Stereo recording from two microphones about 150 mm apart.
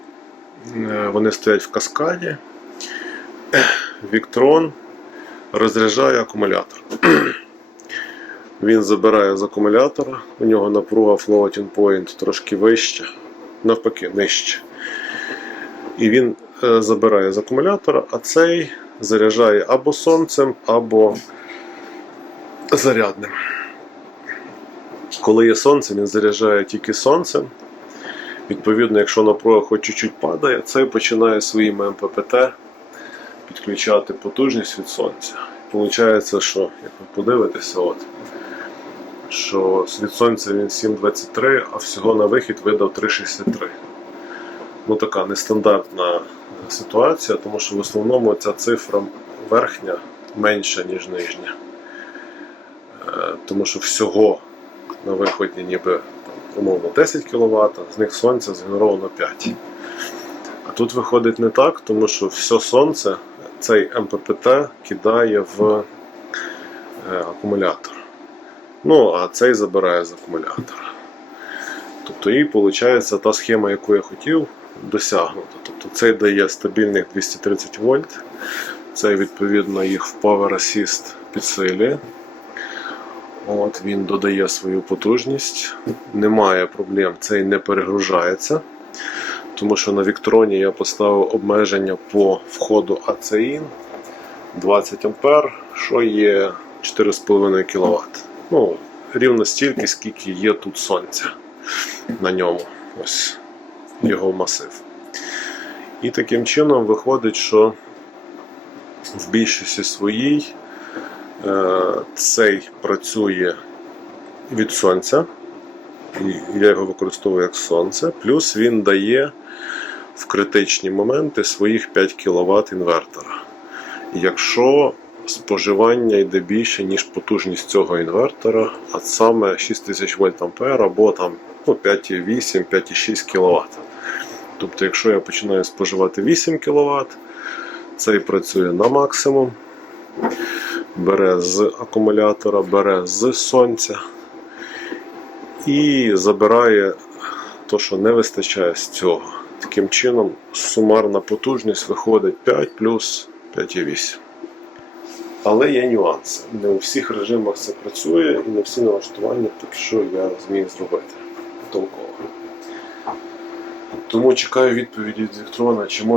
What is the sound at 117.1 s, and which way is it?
Speech, 20° left (ahead or behind).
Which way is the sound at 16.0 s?
10° right (ahead or behind).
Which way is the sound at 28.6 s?
5° right (ahead or behind).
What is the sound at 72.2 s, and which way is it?
Speech, 5° right (ahead or behind).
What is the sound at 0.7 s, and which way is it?
Speech, 5° right (ahead or behind).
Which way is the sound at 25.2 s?
5° right (ahead or behind).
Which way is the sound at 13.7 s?
15° right (ahead or behind).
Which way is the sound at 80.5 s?
10° right (ahead or behind).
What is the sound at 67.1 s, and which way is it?
Speech, 10° right (ahead or behind).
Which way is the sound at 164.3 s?
5° right (ahead or behind).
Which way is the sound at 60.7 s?
10° right (ahead or behind).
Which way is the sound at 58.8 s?
5° right (ahead or behind).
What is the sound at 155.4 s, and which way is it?
Speech, centre (ahead or behind).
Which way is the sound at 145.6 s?
20° right (ahead or behind).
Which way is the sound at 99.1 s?
10° right (ahead or behind).